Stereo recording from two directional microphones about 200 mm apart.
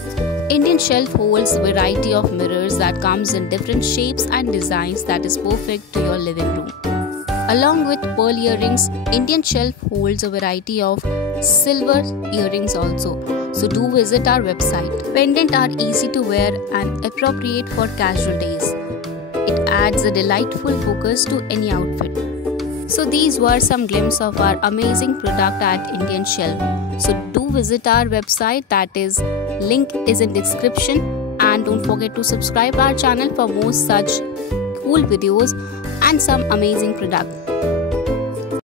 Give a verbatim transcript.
Indian shelf holds a variety of mirrors that comes in different shapes and designs that is perfect to your living room. Along with pearl earrings, Indian shelf holds a variety of silver earrings also. So do visit our website. Pendants are easy to wear and appropriate for casual days. It adds a delightful focus to any outfit. So these were some glimpses of our amazing product at Indian Shelf. So do visit our website, that is link is in description, and don't forget to subscribe our channel for more such cool videos and some amazing product.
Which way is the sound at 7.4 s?
50° left (ahead or behind).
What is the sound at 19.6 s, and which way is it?
Speech, 50° left (ahead or behind).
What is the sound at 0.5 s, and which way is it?
Speech, 50° left (ahead or behind).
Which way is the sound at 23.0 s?
45° left (ahead or behind).